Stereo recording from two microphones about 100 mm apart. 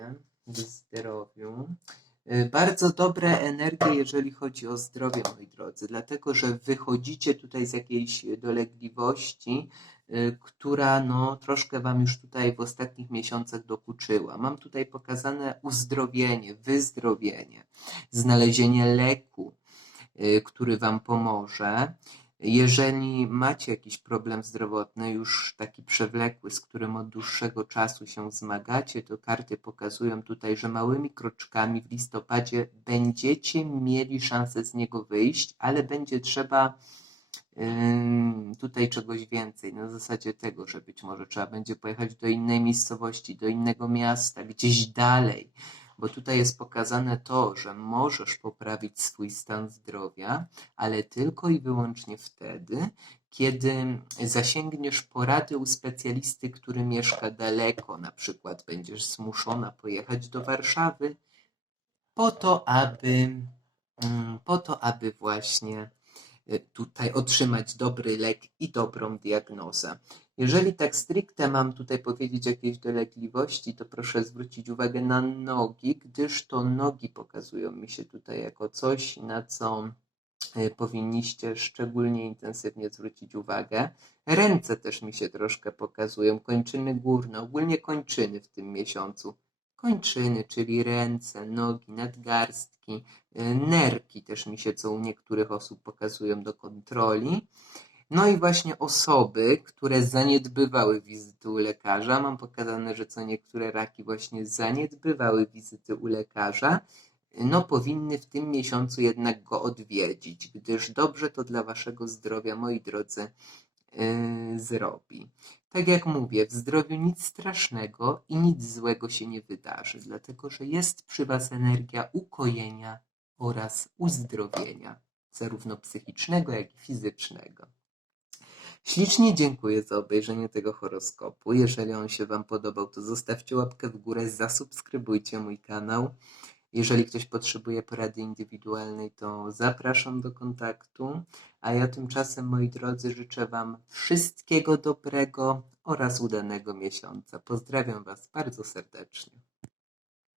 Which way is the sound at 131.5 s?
55° right (ahead or behind).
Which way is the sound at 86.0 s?
30° right (ahead or behind).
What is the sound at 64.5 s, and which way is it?
Speech, 50° right (ahead or behind).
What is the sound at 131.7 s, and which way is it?
Speech, 35° right (ahead or behind).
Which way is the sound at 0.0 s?
40° right (ahead or behind).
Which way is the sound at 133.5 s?
30° right (ahead or behind).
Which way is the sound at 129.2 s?
45° right (ahead or behind).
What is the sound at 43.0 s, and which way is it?
Speech, 45° right (ahead or behind).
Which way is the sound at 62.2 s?
50° right (ahead or behind).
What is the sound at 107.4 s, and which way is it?
Speech, 35° right (ahead or behind).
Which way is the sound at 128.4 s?
40° right (ahead or behind).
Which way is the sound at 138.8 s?
45° right (ahead or behind).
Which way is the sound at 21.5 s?
45° right (ahead or behind).